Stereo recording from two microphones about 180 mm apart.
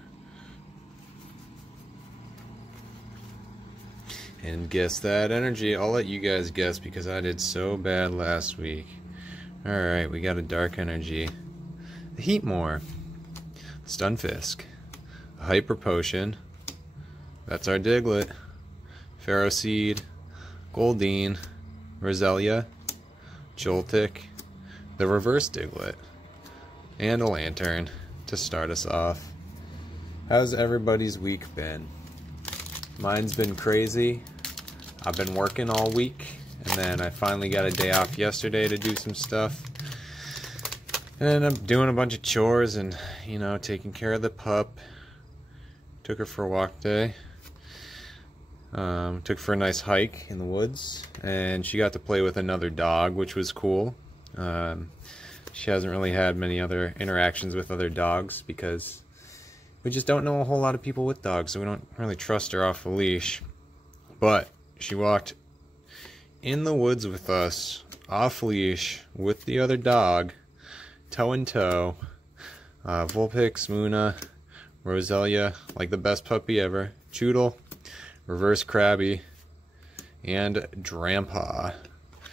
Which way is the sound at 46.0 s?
Centre (ahead or behind).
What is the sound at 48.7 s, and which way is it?
Speech, centre (ahead or behind).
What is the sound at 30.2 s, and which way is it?
Speech, 25° left (ahead or behind).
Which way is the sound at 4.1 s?
5° left (ahead or behind).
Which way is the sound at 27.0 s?
Centre (ahead or behind).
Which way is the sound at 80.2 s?
5° right (ahead or behind).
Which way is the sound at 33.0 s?
15° left (ahead or behind).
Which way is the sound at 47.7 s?
Centre (ahead or behind).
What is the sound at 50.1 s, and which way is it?
Speech, 20° left (ahead or behind).